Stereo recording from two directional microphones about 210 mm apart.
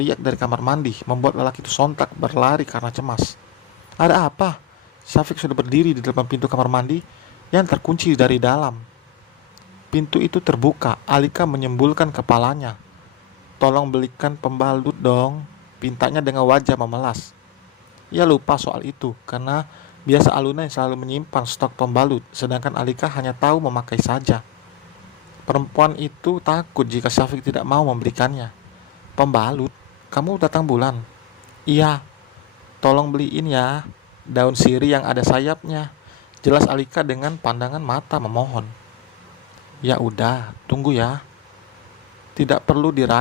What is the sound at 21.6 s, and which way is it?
A man's voice, 45° left (ahead or behind).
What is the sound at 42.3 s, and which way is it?
A man's voice, 40° left (ahead or behind).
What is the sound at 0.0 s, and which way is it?
Speech, 45° left (ahead or behind).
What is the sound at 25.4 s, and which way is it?
A man's voice, 45° left (ahead or behind).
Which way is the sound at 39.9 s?
45° left (ahead or behind).